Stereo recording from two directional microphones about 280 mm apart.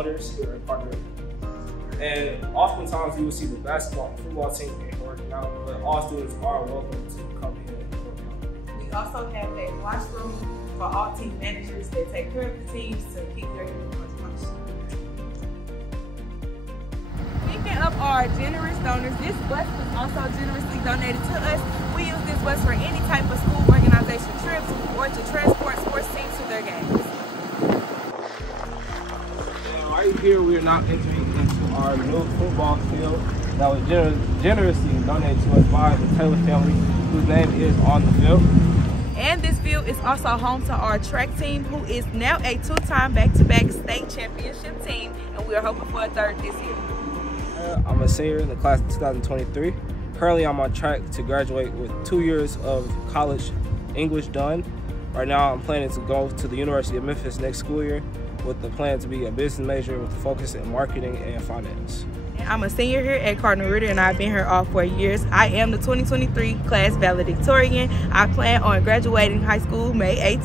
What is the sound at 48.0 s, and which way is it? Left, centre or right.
Speech, centre.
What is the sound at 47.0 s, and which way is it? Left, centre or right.
Music, right.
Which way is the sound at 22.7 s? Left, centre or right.
Centre.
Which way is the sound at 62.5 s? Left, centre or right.
Centre.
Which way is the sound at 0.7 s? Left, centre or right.
Centre.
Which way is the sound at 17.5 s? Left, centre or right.
Centre.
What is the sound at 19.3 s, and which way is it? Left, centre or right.
Speech, centre.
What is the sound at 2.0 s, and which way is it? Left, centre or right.
Speech, centre.